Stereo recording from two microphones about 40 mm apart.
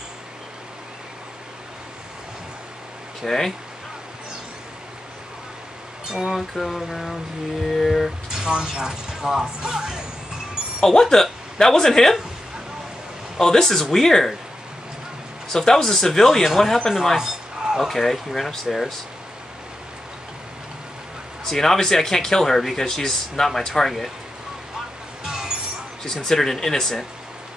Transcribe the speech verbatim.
Okay. Walk around here. Contract lost. Oh, what the? That wasn't him? Oh, this is weird. So if that was a civilian, what happened to my... Okay, he ran upstairs. See, and obviously I can't kill her because she's not my target. She's considered an innocent.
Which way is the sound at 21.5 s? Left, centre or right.
Centre.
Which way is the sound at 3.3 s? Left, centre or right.
Centre.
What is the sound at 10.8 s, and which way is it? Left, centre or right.
Speech, centre.